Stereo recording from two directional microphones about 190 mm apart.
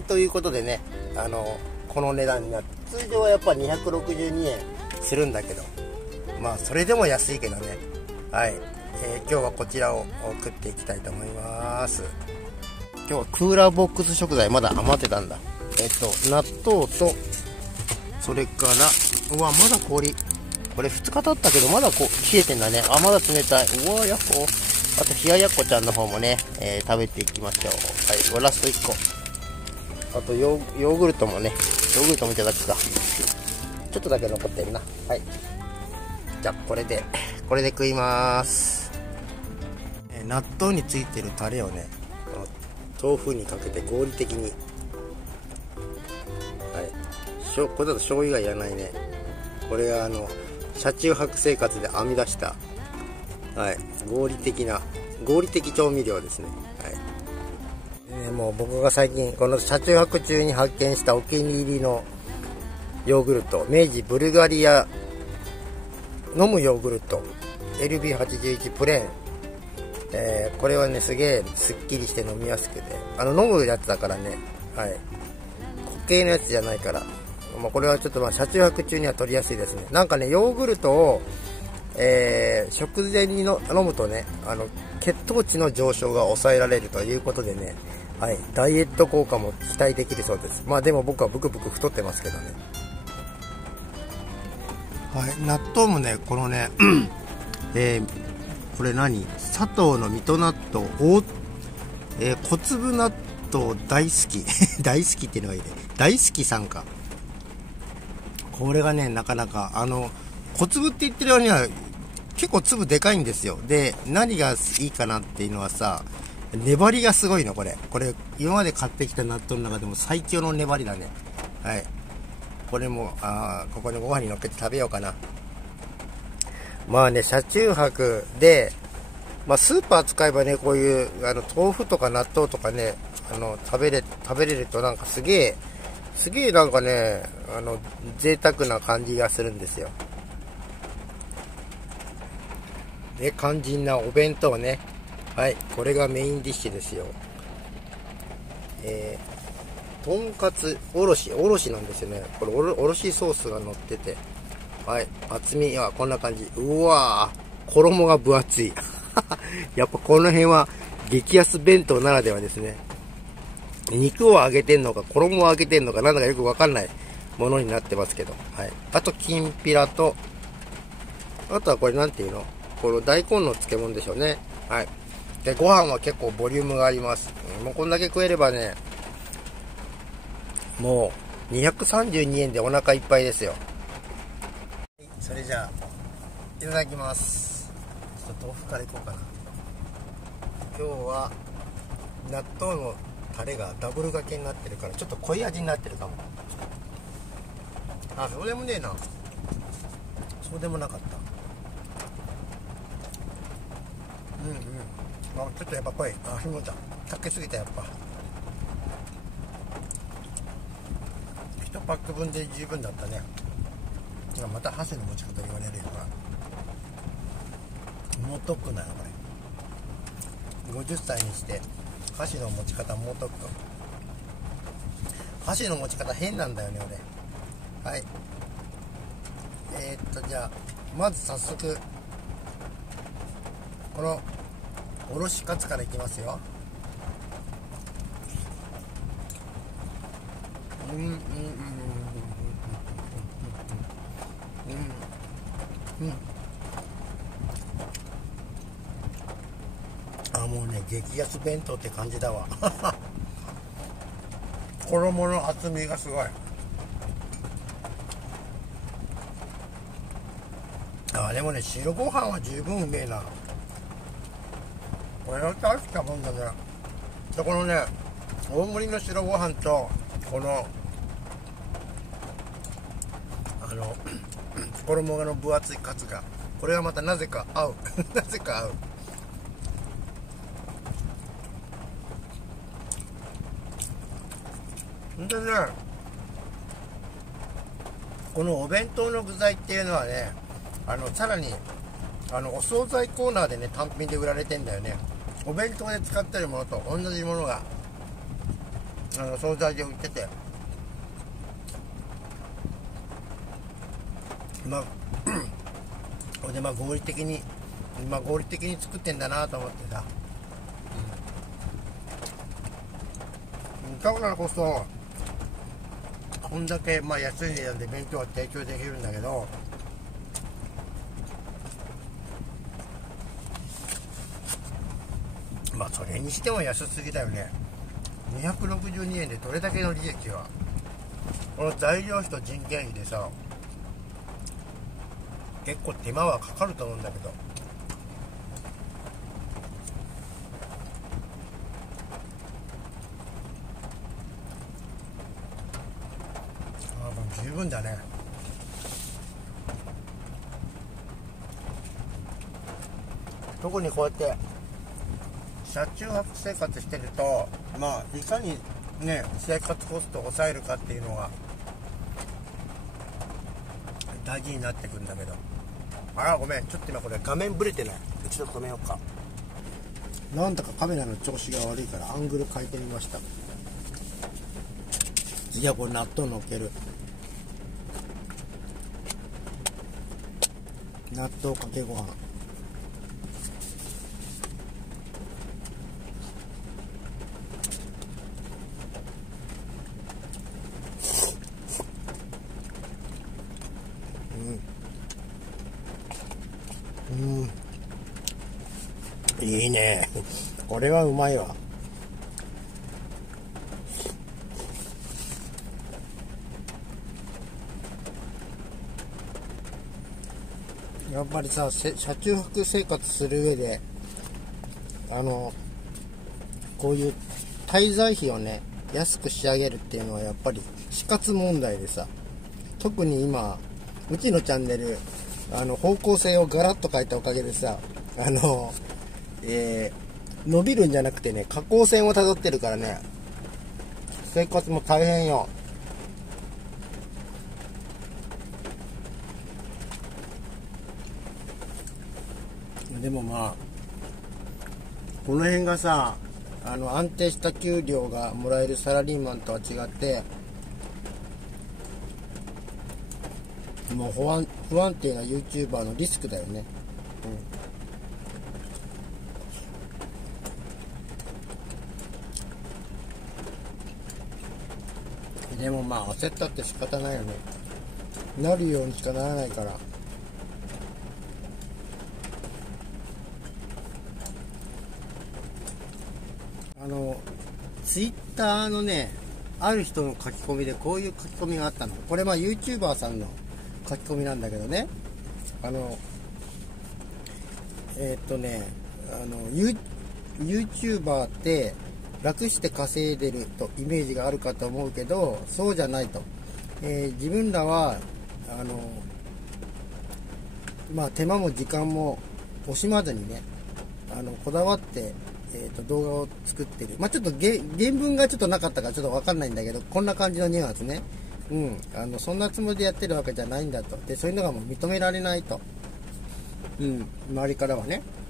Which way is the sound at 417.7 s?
25° left (ahead or behind).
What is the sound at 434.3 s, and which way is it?
Speech, 15° left (ahead or behind).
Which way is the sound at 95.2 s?
Centre (ahead or behind).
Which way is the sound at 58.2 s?
10° left (ahead or behind).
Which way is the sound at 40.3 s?
Centre (ahead or behind).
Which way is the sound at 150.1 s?
10° right (ahead or behind).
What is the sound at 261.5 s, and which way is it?
Speech, centre (ahead or behind).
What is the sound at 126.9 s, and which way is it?
Speech, 10° left (ahead or behind).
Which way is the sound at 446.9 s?
25° left (ahead or behind).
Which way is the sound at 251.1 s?
Centre (ahead or behind).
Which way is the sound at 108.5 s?
10° right (ahead or behind).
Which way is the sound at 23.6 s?
5° right (ahead or behind).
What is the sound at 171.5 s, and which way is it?
Speech, 5° right (ahead or behind).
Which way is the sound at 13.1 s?
10° right (ahead or behind).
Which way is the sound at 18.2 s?
Centre (ahead or behind).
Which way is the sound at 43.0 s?
Centre (ahead or behind).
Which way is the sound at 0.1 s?
10° right (ahead or behind).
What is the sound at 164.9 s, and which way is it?
Speech, 5° right (ahead or behind).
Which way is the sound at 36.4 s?
Centre (ahead or behind).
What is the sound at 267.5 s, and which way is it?
Speech, centre (ahead or behind).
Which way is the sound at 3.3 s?
Centre (ahead or behind).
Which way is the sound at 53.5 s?
5° right (ahead or behind).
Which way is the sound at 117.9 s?
5° right (ahead or behind).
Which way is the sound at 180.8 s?
10° right (ahead or behind).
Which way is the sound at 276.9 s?
Centre (ahead or behind).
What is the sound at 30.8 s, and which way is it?
Speech, 5° left (ahead or behind).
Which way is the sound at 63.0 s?
5° left (ahead or behind).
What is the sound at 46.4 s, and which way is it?
Music, centre (ahead or behind).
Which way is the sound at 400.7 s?
20° left (ahead or behind).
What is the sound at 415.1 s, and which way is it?
Speech, 25° left (ahead or behind).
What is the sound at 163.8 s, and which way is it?
Speech, 5° right (ahead or behind).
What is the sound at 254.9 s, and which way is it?
Speech, 10° left (ahead or behind).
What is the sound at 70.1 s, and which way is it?
Speech, 5° left (ahead or behind).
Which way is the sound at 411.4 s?
25° left (ahead or behind).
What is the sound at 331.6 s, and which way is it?
Speech, 5° right (ahead or behind).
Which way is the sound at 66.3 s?
10° left (ahead or behind).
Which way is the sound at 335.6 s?
Centre (ahead or behind).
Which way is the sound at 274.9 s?
Centre (ahead or behind).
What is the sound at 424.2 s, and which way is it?
Speech, 20° left (ahead or behind).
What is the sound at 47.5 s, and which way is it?
Speech, 5° right (ahead or behind).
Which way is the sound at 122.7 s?
Centre (ahead or behind).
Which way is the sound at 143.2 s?
Centre (ahead or behind).